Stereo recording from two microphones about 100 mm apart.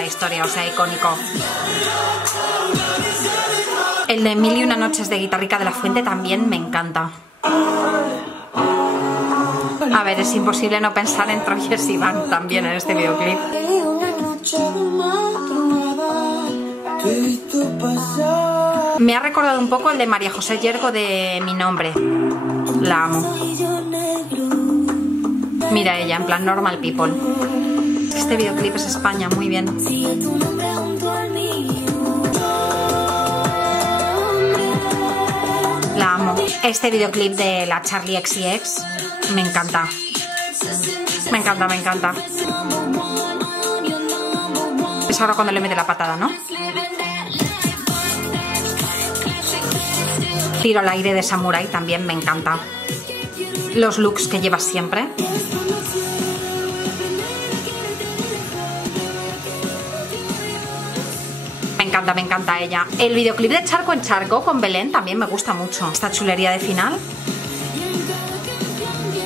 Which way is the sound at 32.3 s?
15° right (ahead or behind).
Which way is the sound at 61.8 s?
Centre (ahead or behind).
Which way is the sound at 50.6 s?
Centre (ahead or behind).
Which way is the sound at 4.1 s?
Centre (ahead or behind).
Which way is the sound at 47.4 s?
15° right (ahead or behind).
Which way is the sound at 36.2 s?
15° right (ahead or behind).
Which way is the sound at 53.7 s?
Centre (ahead or behind).